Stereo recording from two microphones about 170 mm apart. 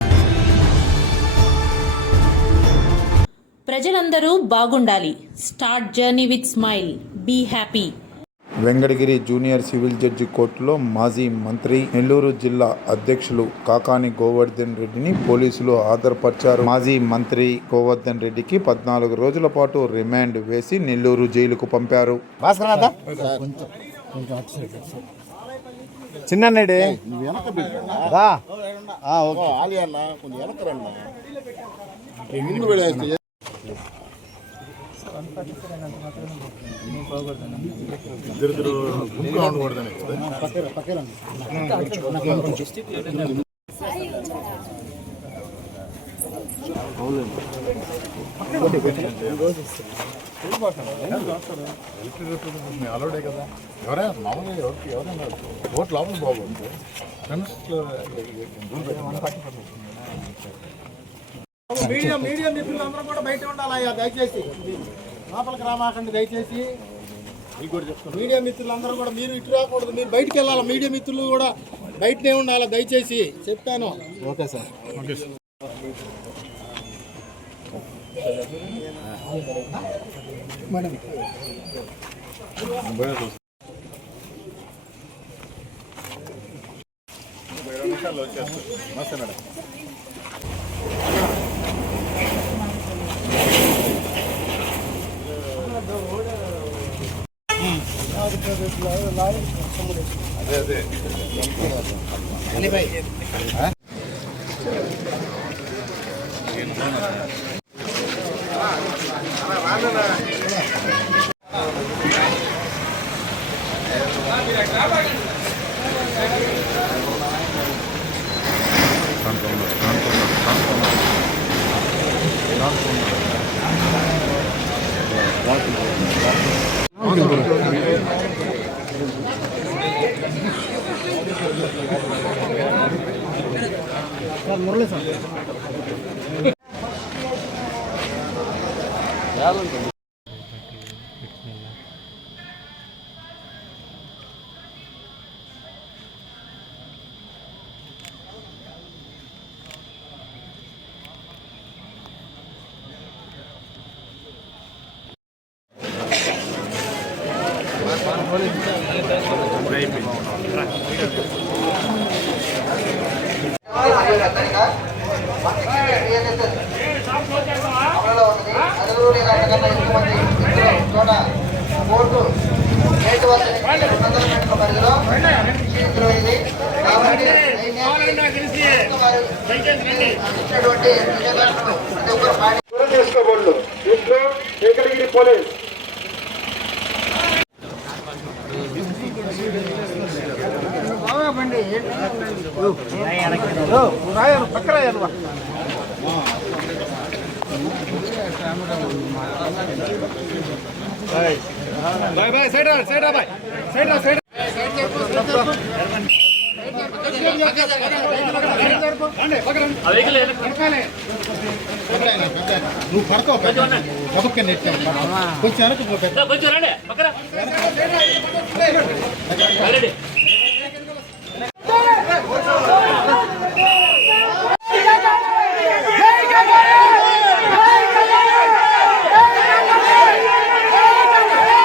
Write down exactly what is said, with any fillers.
ప్రజలందరూ బాగుండాలి. Start journey with smile. Be happy. Venkatagiri junior civil judge కోర్టులో మాజీ మంత్రి, నెల్లూరు జిల్లా అధ్యక్షులు కాకాని గోవర్ధన్ రెడ్డిని పోలీసులు హాజరుపరిచారు. మాజీ మంత్రి గోవర్ధన్ రెడ్డికి పద్నాలుగు రోజుల పాటు రిమాండ్ వేసి నెల్లూరు జైలుకు పంపారు. చిన్నరెడ్డి అలౌడే కదా, ఎవరైనా మామూలుగా ఎవరికి ఎవరైనా ఓట్ లోపల బాగుంది. మీడియం మీడియం నిపుణులు అందరూ కూడా బయట ఉండాలి. దయచేసి లోపలికి రామాకండి. దయచేసి మీడియా మిత్రులందరూ కూడా మీరు ఇటు రాకూడదు, మీరు బయటికి వెళ్ళాలి. మీడియా మిత్రులు కూడా బయటనే ఉండాలి. దయచేసి చెప్పాను. Okay sir. Okay sir. Madam నమస్తే మేడం. అదే అదే మురళి సార్ కోర్టు గేటు వద్ద రెండు వందల మీటర్ల పరిధిలో నిర్వహించింది. కాబట్టి చేసుకోబోళ్ళు ఇంట్లో వెంకటగిరి పోలీస్ పక్క రాయాలి. Bye bye side side bye side side side నువ్వు పడతావు పక్క నెట్ కొంచెం వెనక్కి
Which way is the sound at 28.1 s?
5° right (ahead or behind).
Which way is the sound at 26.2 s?
15° left (ahead or behind).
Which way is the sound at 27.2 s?
45° right (ahead or behind).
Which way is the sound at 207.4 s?
50° left (ahead or behind).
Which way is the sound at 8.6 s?
25° left (ahead or behind).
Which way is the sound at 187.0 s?
35° left (ahead or behind).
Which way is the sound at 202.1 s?
65° left (ahead or behind).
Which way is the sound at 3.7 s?
35° left (ahead or behind).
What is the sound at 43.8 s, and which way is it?
Chatter, 55° left (ahead or behind).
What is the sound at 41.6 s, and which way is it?
Speech, 60° right (ahead or behind).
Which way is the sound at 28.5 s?
20° right (ahead or behind).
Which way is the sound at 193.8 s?
10° right (ahead or behind).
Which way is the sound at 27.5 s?
25° right (ahead or behind).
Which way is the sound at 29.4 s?
40° right (ahead or behind).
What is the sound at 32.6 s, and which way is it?
Speech, 35° right (ahead or behind).